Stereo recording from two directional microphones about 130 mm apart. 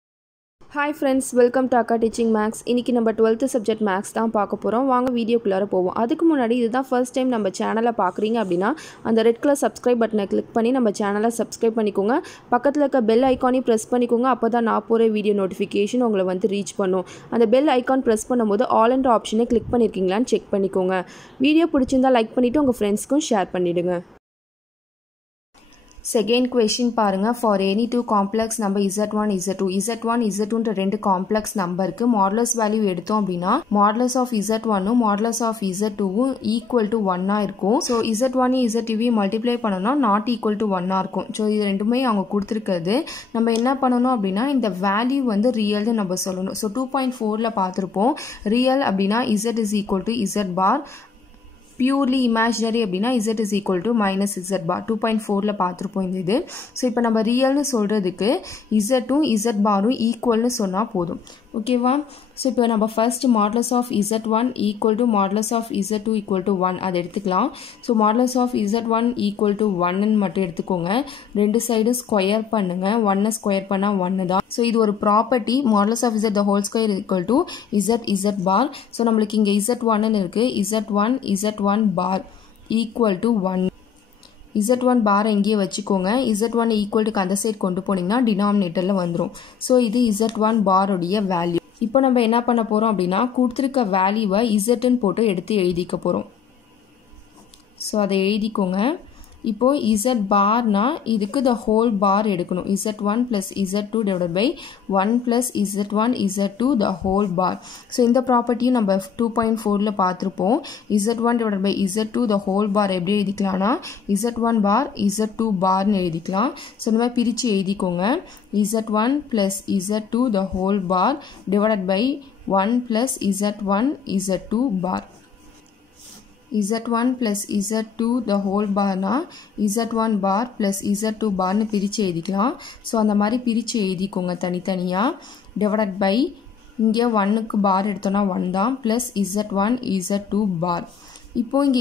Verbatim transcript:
Hi friends, welcome to Akka Teaching Max. இன்னைக்கு நம்ம twelfth subject Max தான் பார்க்க போறோம். வாங்க வீடியோக்குள்ளார போவோம். அதுக்கு முன்னாடி இதுதான் first time நம்ம சேனலை பார்க்குறீங்க அப்படினா அந்த ரெட் கலர் subscribe பட்டனை கிளிக் பண்ணி நம்ம சேனலை subscribe பண்ணிக்கோங்க. பக்கத்துல இருக்க bell ஐகானை press பண்ணிக்கோங்க. அப்பதான் நான் போற வீடியோ நோட்டிஃபிகேஷன் உங்களை வந்து ரீச் பண்ணும். அந்த bell ஐகான் press பண்ணும்போது all என்ற ஆப்ஷனை கிளிக் பண்ணிருக்கீங்களான்னு செக் பண்ணிக்கோங்க. வீடியோ பிடிச்சிருந்தா லைக் பண்ணிட்டு உங்க फ्रेंड्सக்கும் ஷேர் பண்ணிடுங்க. Second question பாருங்க, for any two complex number z one z two z one z two ன்ற ரெண்டு complex numberக்கு modulus value எடுத்தோம் அப்படினா modulus of z one um modulus of z two um equal to one ஆ இருக்கும். so z one z two multiply பண்ணனும்னா not equal to one ஆ இருக்கும். so இது ரெண்டுமே அவங்க கொடுத்திருக்கிறது. நம்ம என்ன பண்ணனும் அப்படினா இந்த value வந்து real னு நம்ம சொல்லணும். so two point four ல பாத்திருப்போம். real அப்படினா z is equal to z bar, purely imaginary அப்படினா z is equal to minus z bar. two point four ல பாத்திருப்போம் இந்த இது. சோ இப்போ நம்ம ரியல்னு சொல்றதுக்கு z உம் z பாரும் ஈக்குவல்னு சொன்னா போதும். ஓகேவா? சோ இப்போ நம்ம first modulus of z one equal to modulus of z two equal to one அதை எடுத்துக்கலாம். So modulus of z one equal to one ன்னு மட்டும் எடுத்துக்கோங்க. ரெண்டு சைடு ஸ்கொயர் பண்ணுங்க. one ஸ்கொயர் பண்ணா one தான். சோ இது ஒரு property. modulus of z the whole square equal to z z bar. So நமக்கு இங்க z one ன்னு இருக்கு. z one z one bar equal to one. z one bar எங்கே வச்சுக்கோங்க. z one equal to அந்த side கொண்டு போனீங்கன்னா டினாமினேட்டர்ல வந்துரும். சோ இது z one bar உடைய வேல்யூ. இப்போ நம்ம என்ன பண்ண போறோம் அப்படினா கொடுத்திருக்க வேல்யூவை z ன்னு போட்டு எடுத்து எழுதிக்க போறோம். சோ அதை எழுதிக்கோங்க. இப்போ z barனா இதுக்கு the whole bar எடுக்கணும். z one plus z two divided by one plus z one z two the whole bar. so இந்த ப்ராப்பர்ட்டியும் நம்ம two point four ல பாத்திருப்போம். z one divided by z two the whole bar எப்படி எழுதிக்கலாம்னா z one bar z two bar னு எழுதிக்கலாம். So இந்த மாதிரி பிரிச்சு எழுதிக்கோங்க. z one plus z two the whole bar divided by one plus z one z two bar. z one plus z two the whole bar na z one bar plus z two bar னு பிரிச்சு எழுதிக்கலாம். So அந்த மாதிரி பிரிச்சு எழுதிக்கோங்க தனித்தனியா. divided by இங்க one க்கு bar எடுத்தோம்னா one தான் plus z one z two bar. இப்போ இங்க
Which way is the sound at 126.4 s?
35° left (ahead or behind).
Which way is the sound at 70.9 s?
40° left (ahead or behind).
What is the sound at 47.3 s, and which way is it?
Speech, 35° left (ahead or behind).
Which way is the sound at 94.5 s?
45° left (ahead or behind).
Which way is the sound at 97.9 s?
45° left (ahead or behind).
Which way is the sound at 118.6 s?
35° left (ahead or behind).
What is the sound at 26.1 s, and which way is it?
A woman's voice, 15° left (ahead or behind).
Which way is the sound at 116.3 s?
40° left (ahead or behind).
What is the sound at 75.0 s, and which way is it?
Speech, 30° left (ahead or behind).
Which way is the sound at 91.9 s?
45° left (ahead or behind).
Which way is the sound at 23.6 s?
Centre (ahead or behind).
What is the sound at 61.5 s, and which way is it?
Speech, 45° left (ahead or behind).